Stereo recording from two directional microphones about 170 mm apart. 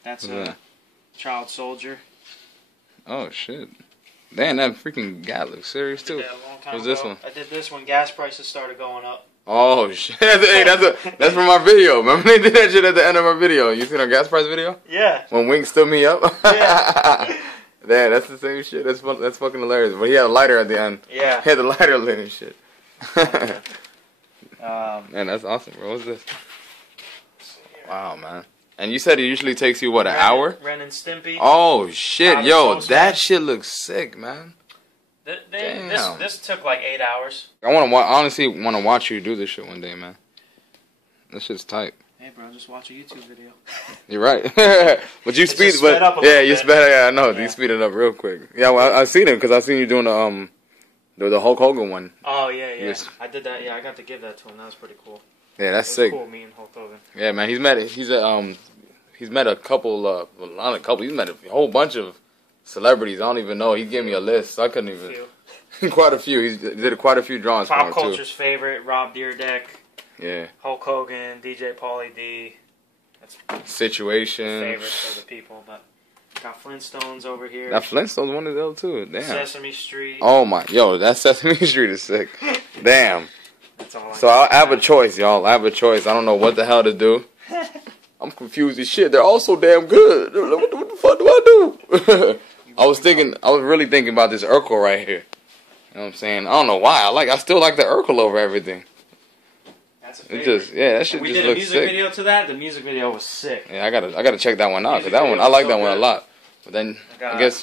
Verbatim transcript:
That's What's a that? child soldier. Oh, shit. Damn, that freaking guy looks serious, too. What's this one? I did this when gas prices started going up. Oh, shit. Hey, that's, a, that's from my video. Remember they did that shit at the end of our video? You seen our gas price video? Yeah. When Wink stood me up? Yeah. Damn, that's the same shit. That's that's fucking hilarious. But he had a lighter at the end. Yeah. He had the lighter lit and shit. um, man, that's awesome, bro. What's this? Wow, man. And you said it usually takes you, what, an Ren, hour? Ren and Stimpy. Oh, shit. Yo, that shit looks sick, man. They, they, this, this took like eight hours. I want to honestly want to watch you do this shit one day, man. This shit's tight. Hey, bro, just watch a YouTube video. You're right. But you speed, but up a yeah, you sped. Yeah, I know. Yeah. You speed it up real quick. Yeah, well, I, I seen it because I seen you doing the um, the, the Hulk Hogan one. Oh yeah, yeah. Was, I did that. Yeah, I got to give that to him. That was pretty cool. Yeah, that's sick. Cool, me and Hulk Hogan. Yeah, man, he's met it. He's a um, he's met a couple. Uh, well, not a couple. He's met a whole bunch of celebrities. I don't even know. He gave me a list. So I couldn't even. Quite a few. He did quite a few drawings. Pop for him culture's too. favorite: Rob Dyrdek. Yeah. Hulk Hogan, D J Pauly D. That's Situation. Favorites for the people, but got Flintstones over here. That Flintstones one is ill too. Damn. Sesame Street. Oh my, yo, that Sesame Street is sick. Damn. That's all I so I have a choice, y'all. I have a choice. I don't know what the hell to do. I'm confused as shit. They're all so damn good. What, what the fuck do I do? I was thinking. I was really thinking about this Urkel right here. You know what I'm saying? I don't know why. I like. I still like the Urkel over everything. That's a it just yeah, that shit we just looks sick. We did a music video to that. The music video was sick. Yeah, I gotta I gotta check that one out because that one I like that one a lot. But then I, I guess.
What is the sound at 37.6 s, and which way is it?
Speech, 10° right (ahead or behind).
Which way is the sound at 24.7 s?
5° right (ahead or behind).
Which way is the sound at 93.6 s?
10° right (ahead or behind).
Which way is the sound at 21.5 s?
15° right (ahead or behind).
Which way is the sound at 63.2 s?
10° right (ahead or behind).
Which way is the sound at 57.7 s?
25° right (ahead or behind).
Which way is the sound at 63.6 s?
5° left (ahead or behind).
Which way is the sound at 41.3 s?
5° left (ahead or behind).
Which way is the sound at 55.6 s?
15° right (ahead or behind).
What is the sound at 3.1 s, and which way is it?
A man's voice, 5° left (ahead or behind).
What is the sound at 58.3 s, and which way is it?
Speech, 50° right (ahead or behind).